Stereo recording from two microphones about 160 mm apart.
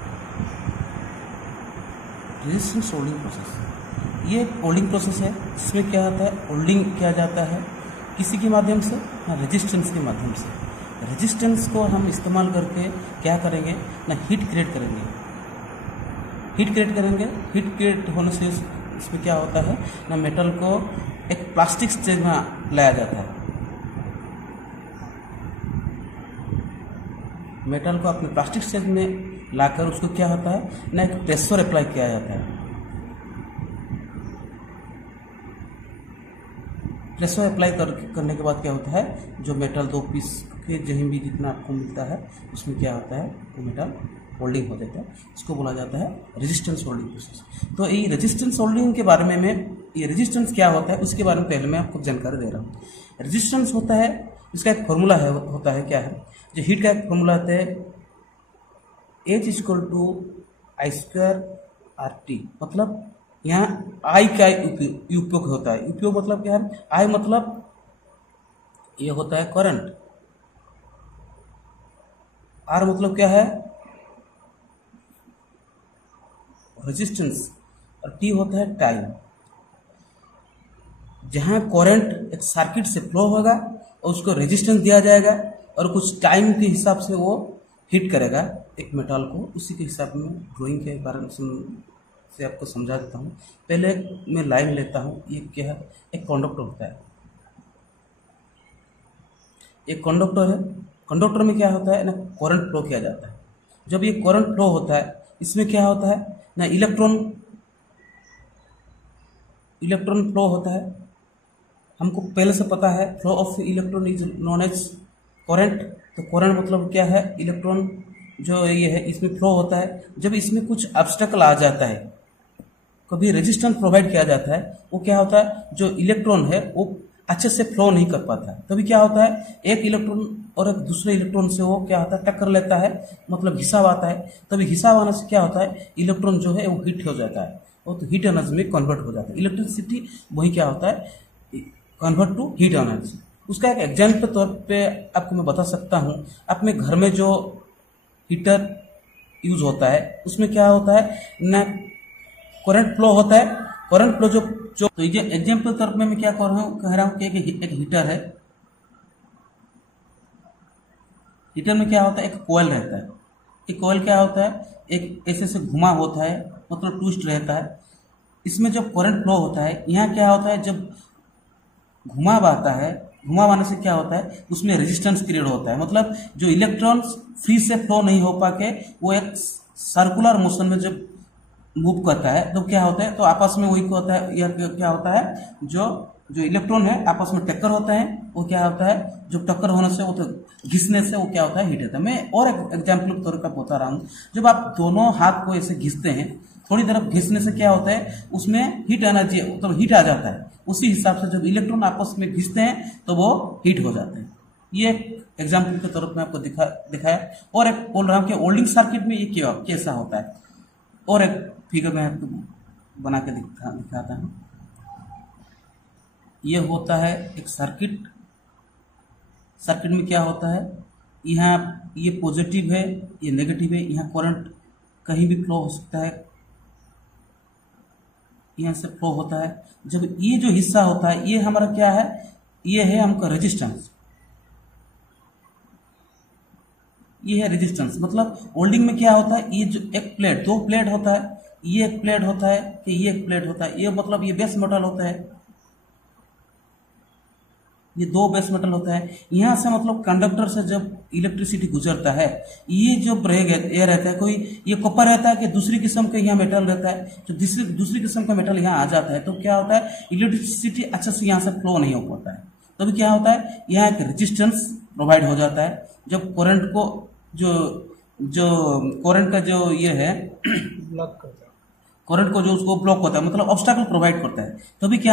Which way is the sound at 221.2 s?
45° left (ahead or behind).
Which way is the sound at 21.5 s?
45° left (ahead or behind).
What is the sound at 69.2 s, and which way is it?
A man's voice, 45° left (ahead or behind).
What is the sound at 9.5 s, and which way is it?
A man's voice, 45° left (ahead or behind).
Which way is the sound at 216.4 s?
40° left (ahead or behind).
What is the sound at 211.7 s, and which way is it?
A man's voice, 50° left (ahead or behind).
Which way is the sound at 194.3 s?
35° left (ahead or behind).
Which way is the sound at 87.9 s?
40° left (ahead or behind).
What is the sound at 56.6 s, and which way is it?
A man's voice, 45° left (ahead or behind).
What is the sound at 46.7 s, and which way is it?
A man's voice, 35° left (ahead or behind).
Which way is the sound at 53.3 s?
45° left (ahead or behind).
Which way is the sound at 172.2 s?
40° left (ahead or behind).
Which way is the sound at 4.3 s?
40° left (ahead or behind).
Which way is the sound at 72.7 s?
45° left (ahead or behind).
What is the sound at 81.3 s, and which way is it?
A man's voice, 45° left (ahead or behind).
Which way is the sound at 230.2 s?
45° left (ahead or behind).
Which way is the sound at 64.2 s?
45° left (ahead or behind).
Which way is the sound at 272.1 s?
40° left (ahead or behind).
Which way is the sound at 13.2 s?
45° left (ahead or behind).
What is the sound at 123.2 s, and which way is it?
A man's voice, 40° left (ahead or behind).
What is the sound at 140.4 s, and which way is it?
A man's voice, 40° left (ahead or behind).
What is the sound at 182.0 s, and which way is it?
A man's voice, 35° left (ahead or behind).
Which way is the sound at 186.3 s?
40° left (ahead or behind).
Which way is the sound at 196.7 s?
35° left (ahead or behind).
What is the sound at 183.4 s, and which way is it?
Speech, 40° left (ahead or behind).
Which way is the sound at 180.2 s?
35° left (ahead or behind).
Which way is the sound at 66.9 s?
45° left (ahead or behind).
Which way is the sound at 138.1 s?
40° left (ahead or behind).